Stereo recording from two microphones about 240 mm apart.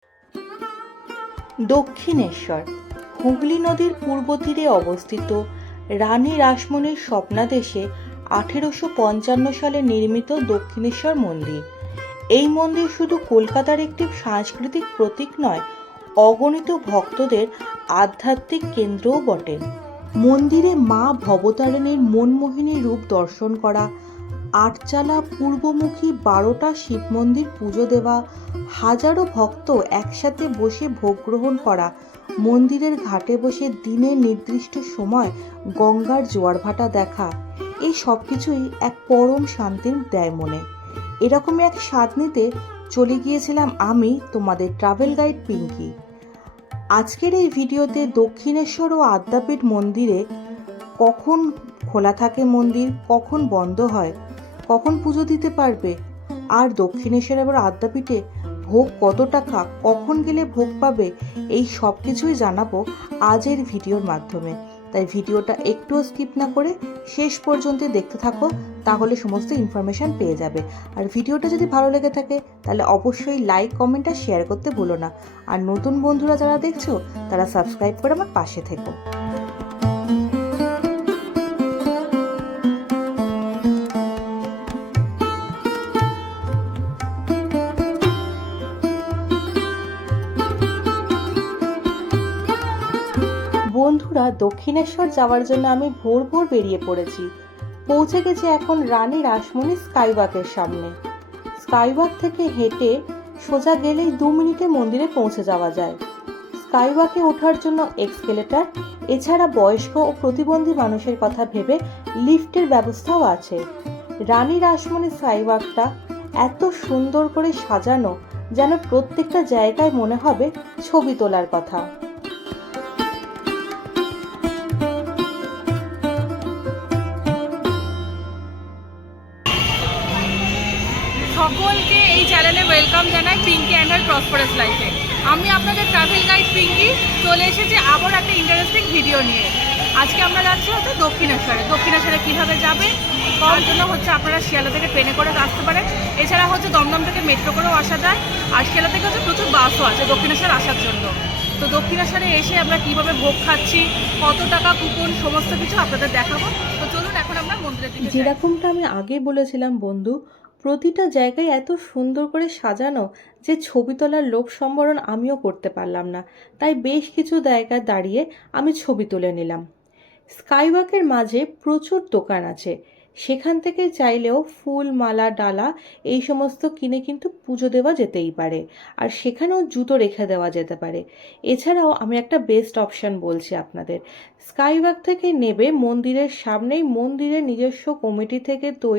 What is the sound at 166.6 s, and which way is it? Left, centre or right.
A woman's voice, centre.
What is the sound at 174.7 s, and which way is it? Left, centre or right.
Speech, left.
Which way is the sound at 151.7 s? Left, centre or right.
Centre.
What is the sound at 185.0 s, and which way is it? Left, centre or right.
A woman's voice, centre.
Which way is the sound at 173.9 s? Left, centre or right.
Centre.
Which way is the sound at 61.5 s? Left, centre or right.
Centre.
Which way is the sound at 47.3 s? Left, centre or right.
Left.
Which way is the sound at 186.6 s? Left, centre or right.
Centre.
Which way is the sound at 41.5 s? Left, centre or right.
Left.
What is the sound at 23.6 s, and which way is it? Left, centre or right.
Speech, left.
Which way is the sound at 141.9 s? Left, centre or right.
Centre.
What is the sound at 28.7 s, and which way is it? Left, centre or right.
Speech, left.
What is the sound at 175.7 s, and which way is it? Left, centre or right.
A woman's voice, centre.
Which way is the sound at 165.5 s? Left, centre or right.
Left.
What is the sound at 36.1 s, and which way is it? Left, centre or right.
Speech, centre.